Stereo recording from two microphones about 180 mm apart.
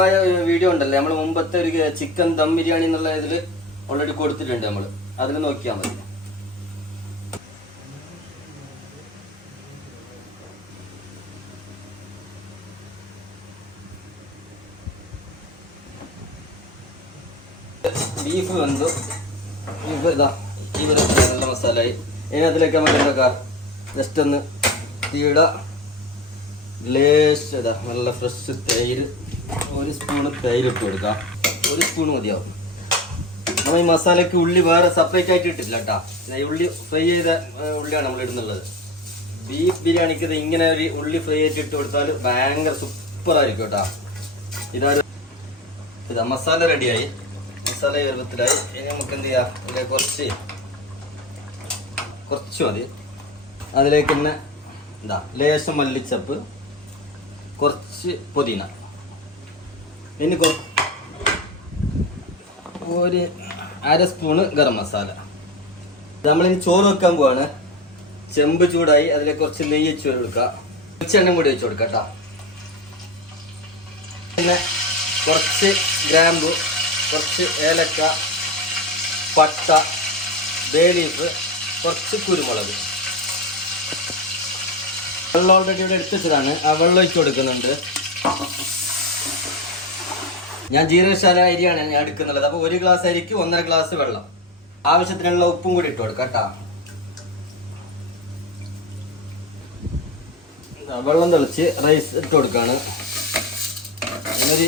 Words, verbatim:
Video ഉണ്ടല്ലേ, നമ്മൾ മുമ്പത്തെ ഒരു ചിക്കൻ ദം ബിരിയാണി എന്നുള്ള ഇതിൽ ഓൾറെഡി കൊടുത്തിട്ടുണ്ട്. നമ്മൾ അതിൽ നോക്കിയാൽ മതി. ബീഫ് വെന്തു, ബീഫ് ഇതാ ഇവിടെ നല്ല മസാലയായി. ഇനി അതിലേക്ക് നമുക്ക് എന്താക്കാം, ജസ്റ്റ് ഒന്ന് തീട ലേശം ഇതാ നല്ല ഫ്രഷ് തൈര്, ഒരു സ്പൂണ് തൈര് ഇട്ട് കൊടുക്കാം. ഒരു സ്പൂൺ മതിയാവും. നമ്മൾ ഈ മസാലയ്ക്ക് ഉള്ളി വേറെ സെപ്പറേറ്റ് ആയിട്ട് ഇട്ടില്ല കേട്ടോ. ഉള്ളി ഫ്രൈ ചെയ്ത ഉള്ളിയാണ് നമ്മൾ ഇടുന്നുള്ളത്. ബീഫ് ബിരിയാണിക്ക് ഇത് ഇങ്ങനെ ഒരു ഉള്ളി ഫ്രൈ ആയിട്ട് ഇട്ട് കൊടുത്താൽ ഭയങ്കര സൂപ്പറായിരിക്കും കേട്ടോ. ഇതാ ഇതാ മസാല റെഡിയായി, മസാല പരുവത്തിലായി. ഇനി നമുക്ക് എന്ത് ചെയ്യാം, ഇതിലെ കുറച്ച് കുറച്ച് മതി. അതിലേക്ക് തന്നെ എന്താ ലേശം മല്ലിച്ചപ്പ്, കുറച്ച് പുതിന, ഇനി ഒരു അര സ്പൂണ് ഗരം മസാല. നമ്മളിനി ചോറ് വെക്കാൻ പോവാണ്. ചെമ്പ് ചൂടായി, അതിലേക്ക് കുറച്ച് നെയ്യ് വെച്ച് കൊടുക്കുക, വെളിച്ചെണ്ണ കൂടി വെച്ച് കൊടുക്കാം കേട്ടോ. പിന്നെ കുറച്ച് ഗ്രാമ്പു, കുറച്ച് ഏലക്ക, പട്ട, ബേ ലീഫ്, കുറച്ച് കുരുമുളക്. വെള്ളം ഓൾറെഡി ഇവിടെ എടുത്ത് വെച്ചതാണ്, ആ വെള്ളം ഒഴിച്ച് കൊടുക്കുന്നുണ്ട്. ഞാൻ ജീരകശാല അരിയാണ് ഞാൻ എടുക്കുന്നുള്ളത്. അപ്പോൾ ഒരു ഗ്ലാസ് അരിക്ക് ഒന്നര ഗ്ലാസ് വെള്ളം, ആവശ്യത്തിനുള്ള ഉപ്പും കൂടി ഇട്ട് കൊടുക്കാം കേട്ടോ. വെള്ളം തെളിച്ച് റൈസ് ഇട്ട് കൊടുക്കാണ്. ഒരു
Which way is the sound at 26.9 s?
60° left (ahead or behind).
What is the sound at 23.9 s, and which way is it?
Speech, 50° left (ahead or behind).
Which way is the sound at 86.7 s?
60° left (ahead or behind).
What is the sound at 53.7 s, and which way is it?
Speech, 55° left (ahead or behind).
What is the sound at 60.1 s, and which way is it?
Speech, 50° left (ahead or behind).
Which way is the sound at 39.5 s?
60° left (ahead or behind).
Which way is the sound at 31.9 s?
60° left (ahead or behind).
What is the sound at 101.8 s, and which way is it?
A man's voice, 60° left (ahead or behind).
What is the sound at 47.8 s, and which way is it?
Cutlery, 65° left (ahead or behind).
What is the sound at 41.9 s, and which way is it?
Cutlery, 60° left (ahead or behind).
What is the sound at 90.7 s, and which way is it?
A man's voice, 60° left (ahead or behind).